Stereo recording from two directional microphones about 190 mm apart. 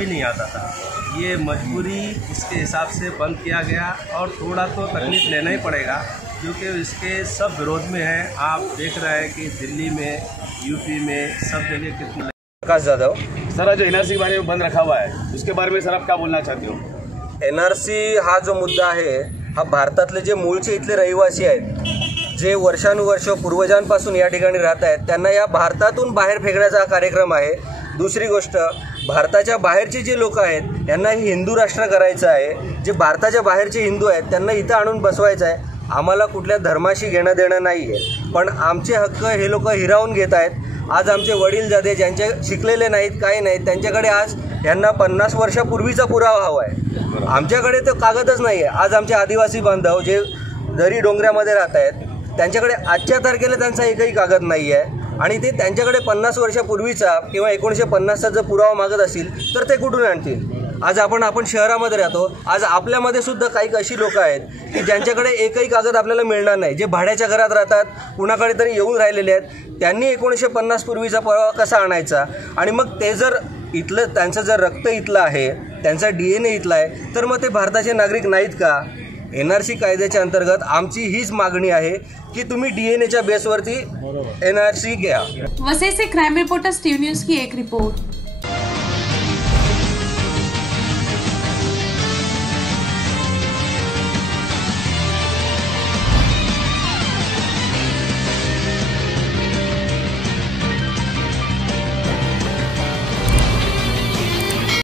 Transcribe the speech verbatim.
नहीं आता था। ये मजबूरी इसके हिसाब से बंद किया गया और थोड़ा तो तकलीफ लेना ही पड़ेगा क्योंकि इसके सब विरोध में है। आप देख रहे हैं कि दिल्ली में, यूपी में, सब जगह कितने। प्रकाश यादव सर, जो एनआरसी के बारे में बंद रखा हुआ है उसके बारे में सर आप क्या बोलना चाहते हो? एनआरसी हा जो मुद्दा आहे हा भारतातले जे मूळचे इथले रहिवासी आहेत, जे वर्षानुवर्ष पूर्वजांपासून या ठिकाणी राहत आहेत, त्यांना या भारतातून बाहेर फेकण्याचा कार्यक्रम आहे। दुसरी गोष्ट, भारताच्या बाहेरचे जे लोक आहेत यांना हिंदू राष्ट्र करायचं आहे। जे भारताच्या बाहेरचे हिंदू आहेत त्यांना इथं आणून बसवायचं आहे। आम्हाला कुठल्या धर्माशी घेणं देणं नाही आहे, पण आमचे हक्क हे लोक हिरावून घेत आहेत। आज आमचे वडीलजादे ज्यांचे शिकलेले नाहीत, काही नाहीत, त्यांच्याकडे आज यांना पन्नास वर्षापूर्वीचा पुरावा हवा आहे। आमच्याकडे तर कागदच नाही आहे। आज आमचे आदिवासी बांधव जे दरी डोंगरामध्ये राहत आहेत त्यांच्याकडे आजच्या तारखेला त्यांचा एकही कागद नाही आहे आणि ते त्यांच्याकडे पन्नास वर्षापूर्वीचा किंवा एकोणीसशे पन्नासचा जर पुरावा मागत असतील तर ते कुठून आणतील? आज आपण आपण शहरामध्ये राहतो, आज आपल्यामध्ये सुद्धा काही अशी लोक आहेत की ज्यांच्याकडे एकही कागद आपल्याला मिळणार नाही, जे भाड्याच्या घरात राहतात, कुणाकडे तरी येऊन राहिलेले आहेत। त्यांनी एकोणीसशे पन्नास पूर्वीचा पुरावा कसा आणायचा? आणि मग ते जर इथलं त्यांचं जर रक्त इथलं आहे, त्यांचा डी एन ए इथला आहे, तर मग ते भारताचे नागरिक नाहीत का? एन आर सी कायद्याच्या अंतर्गत आमची हीच मागणी आहे की तुम्ही डी एन एच्या बेसवरती एन आर सी घ्या। वसई से क्राइम रिपोर्टर्स टीवी न्यूज़ की एक रिपोर्ट।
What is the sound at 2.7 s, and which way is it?
Speech, centre (ahead or behind).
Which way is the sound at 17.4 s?
5° right (ahead or behind).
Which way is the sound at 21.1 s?
Centre (ahead or behind).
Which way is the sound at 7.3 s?
5° left (ahead or behind).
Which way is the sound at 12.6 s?
5° right (ahead or behind).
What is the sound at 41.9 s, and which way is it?
A man's voice, centre (ahead or behind).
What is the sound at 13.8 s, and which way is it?
A man's voice, 20° left (ahead or behind).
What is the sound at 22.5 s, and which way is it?
Speech, centre (ahead or behind).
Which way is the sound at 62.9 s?
Centre (ahead or behind).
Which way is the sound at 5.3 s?
5° left (ahead or behind).